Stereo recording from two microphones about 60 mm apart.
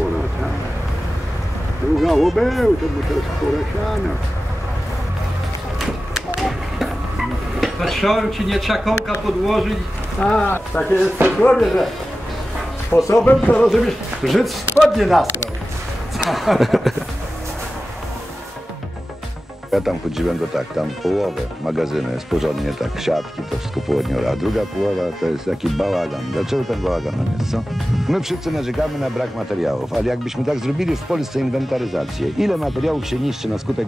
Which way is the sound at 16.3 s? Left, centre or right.
Centre.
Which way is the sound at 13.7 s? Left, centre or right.
Centre.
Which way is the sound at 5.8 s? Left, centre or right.
Centre.